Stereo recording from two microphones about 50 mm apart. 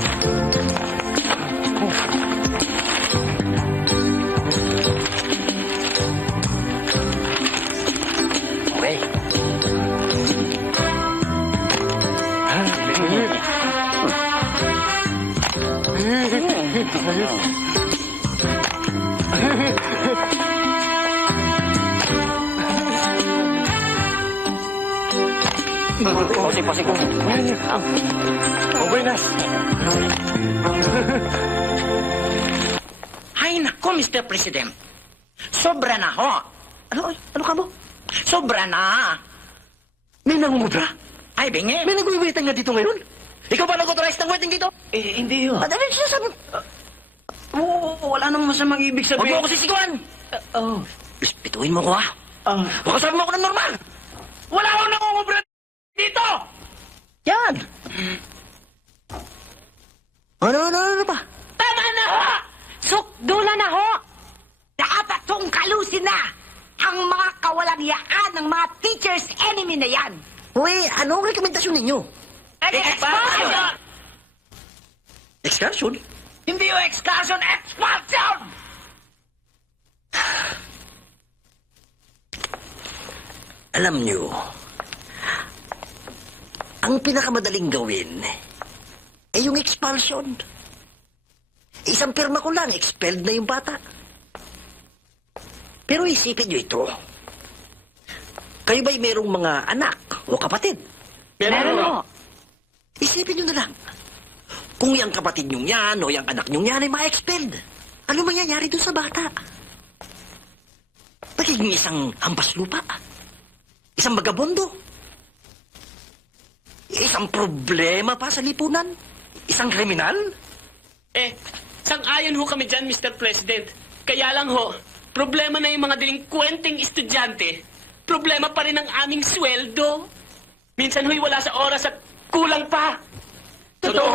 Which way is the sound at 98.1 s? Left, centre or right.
Right.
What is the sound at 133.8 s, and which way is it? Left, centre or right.
Cough, right.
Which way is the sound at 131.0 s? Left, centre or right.
Right.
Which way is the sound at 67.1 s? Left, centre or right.
Right.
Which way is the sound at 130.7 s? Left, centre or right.
Right.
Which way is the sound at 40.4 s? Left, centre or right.
Right.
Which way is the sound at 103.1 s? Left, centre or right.
Right.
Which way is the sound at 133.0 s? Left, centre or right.
Right.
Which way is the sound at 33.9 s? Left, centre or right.
Right.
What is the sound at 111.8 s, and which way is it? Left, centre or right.
Speech, right.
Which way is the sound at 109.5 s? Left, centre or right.
Right.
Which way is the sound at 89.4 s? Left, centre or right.
Right.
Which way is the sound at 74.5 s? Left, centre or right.
Right.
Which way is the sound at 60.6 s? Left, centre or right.
Right.